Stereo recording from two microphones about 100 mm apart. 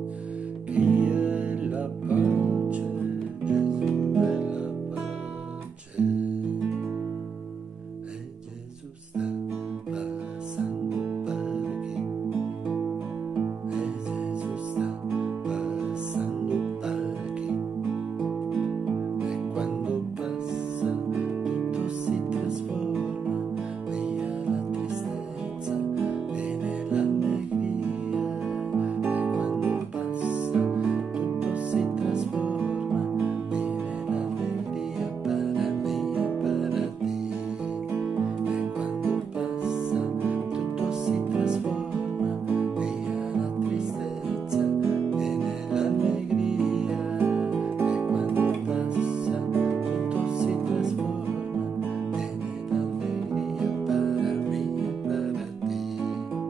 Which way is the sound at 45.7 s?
5° right (ahead or behind).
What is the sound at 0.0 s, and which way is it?
Music, 10° right (ahead or behind).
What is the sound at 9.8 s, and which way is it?
Music, 10° right (ahead or behind).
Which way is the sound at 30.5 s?
10° right (ahead or behind).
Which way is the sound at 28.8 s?
15° right (ahead or behind).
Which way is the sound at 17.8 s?
Centre (ahead or behind).